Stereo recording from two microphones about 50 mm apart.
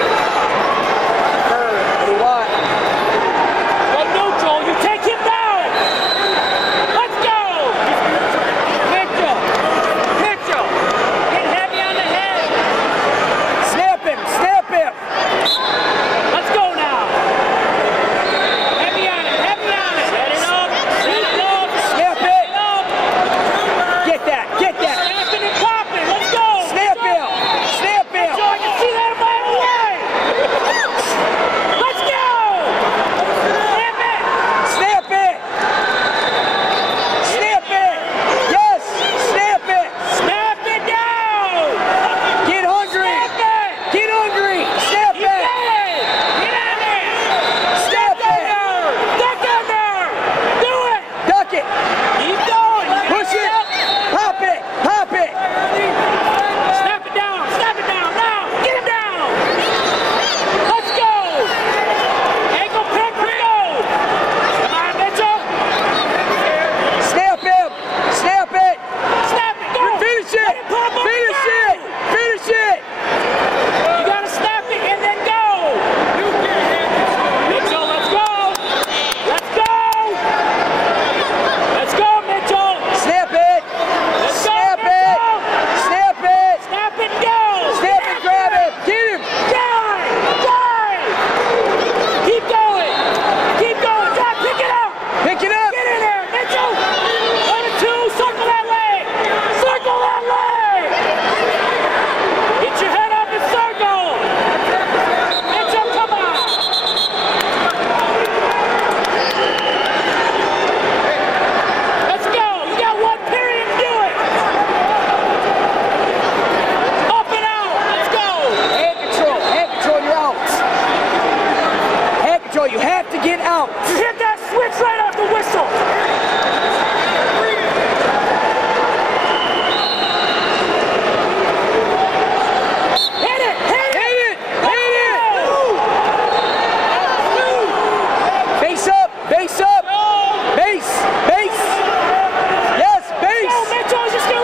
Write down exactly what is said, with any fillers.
You have to get out. You hit that switch right off the whistle. Hit it, hit it, hit it, hit it. Base up, base up, base, base. Yes, base.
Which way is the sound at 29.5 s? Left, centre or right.
Left.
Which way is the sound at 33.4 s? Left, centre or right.
Centre.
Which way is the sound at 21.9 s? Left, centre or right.
Centre.